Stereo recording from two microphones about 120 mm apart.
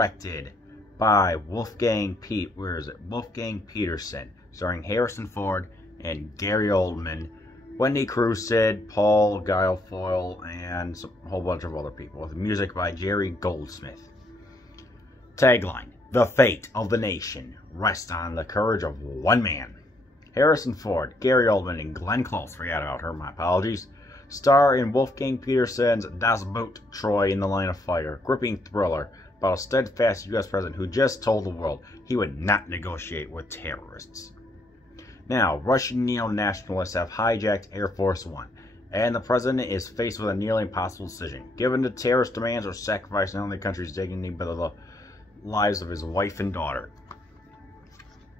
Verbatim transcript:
Directed by Wolfgang Pete, where is it? Wolfgang Peterson, starring Harrison Ford and Gary Oldman, Wendy Crewsted, Paul Guilfoyle, and a whole bunch of other people, with music by Jerry Goldsmith. Tagline: the fate of the nation rests on the courage of one man. Harrison Ford, Gary Oldman, and Glenn Close, forgot about her, my apologies, star in Wolfgang Peterson's Das Boot, Troy in the Line of Fire, gripping thriller about a steadfast U S president who just told the world he would not negotiate with terrorists. Now, Russian neo-nationalists have hijacked Air Force One, and the president is faced with a nearly impossible decision. Given the terrorist demands or sacrifice not only the country's dignity, but the lives of his wife and daughter.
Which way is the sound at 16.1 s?
20° left (ahead or behind).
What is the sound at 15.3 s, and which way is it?
Speech, 20° left (ahead or behind).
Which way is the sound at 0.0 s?
25° left (ahead or behind).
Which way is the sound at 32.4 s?
20° left (ahead or behind).